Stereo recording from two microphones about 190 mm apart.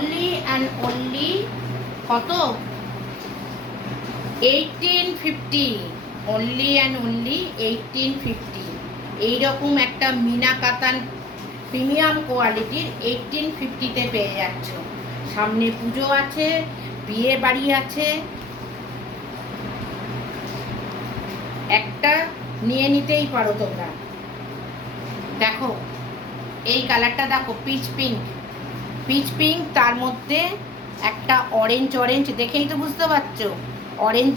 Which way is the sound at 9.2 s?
20° right (ahead or behind).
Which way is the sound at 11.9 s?
15° right (ahead or behind).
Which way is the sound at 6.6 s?
20° right (ahead or behind).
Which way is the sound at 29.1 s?
20° right (ahead or behind).